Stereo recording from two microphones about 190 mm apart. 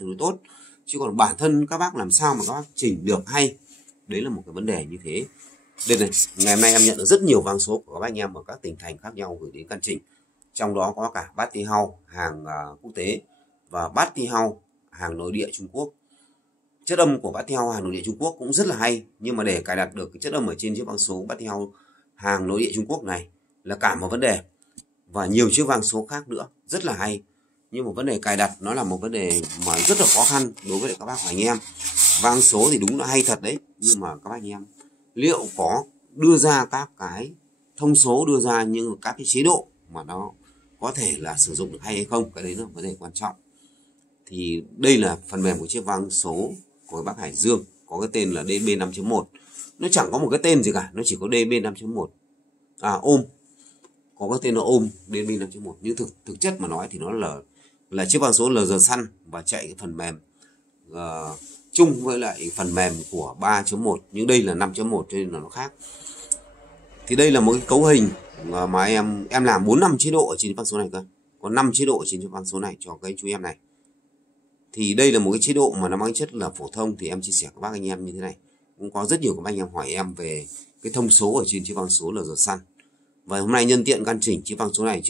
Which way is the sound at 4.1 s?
5° left (ahead or behind).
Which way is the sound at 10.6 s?
10° left (ahead or behind).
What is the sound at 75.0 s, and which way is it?
A man's voice, 5° left (ahead or behind).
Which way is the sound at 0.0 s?
Centre (ahead or behind).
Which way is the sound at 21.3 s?
5° left (ahead or behind).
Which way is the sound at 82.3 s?
Centre (ahead or behind).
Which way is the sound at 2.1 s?
15° right (ahead or behind).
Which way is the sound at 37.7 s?
10° right (ahead or behind).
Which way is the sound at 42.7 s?
Centre (ahead or behind).